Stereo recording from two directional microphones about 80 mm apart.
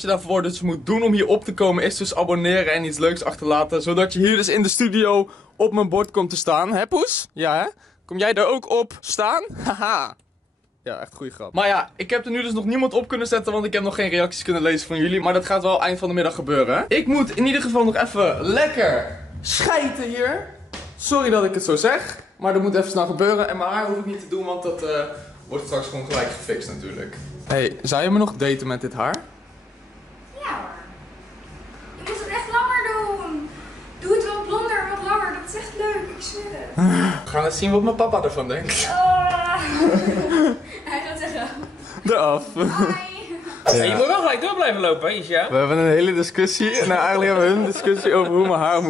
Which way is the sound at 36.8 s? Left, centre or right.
Centre.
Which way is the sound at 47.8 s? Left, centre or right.
Centre.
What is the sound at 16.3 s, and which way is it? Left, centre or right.
A man's voice, centre.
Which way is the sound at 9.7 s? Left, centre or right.
Left.